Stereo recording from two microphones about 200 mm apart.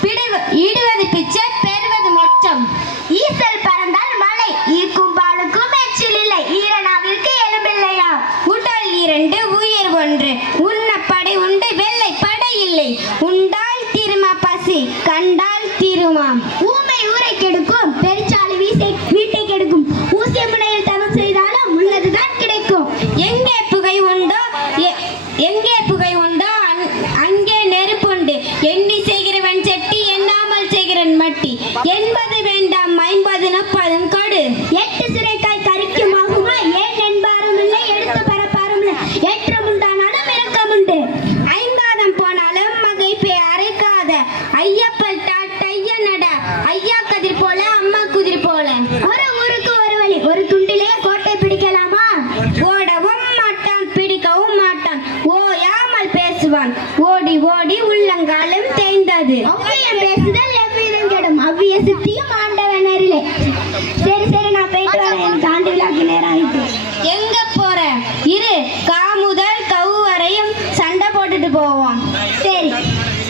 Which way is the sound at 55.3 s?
55° right (ahead or behind).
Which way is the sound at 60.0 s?
50° right (ahead or behind).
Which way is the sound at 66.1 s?
35° right (ahead or behind).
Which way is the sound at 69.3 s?
30° right (ahead or behind).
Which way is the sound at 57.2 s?
45° right (ahead or behind).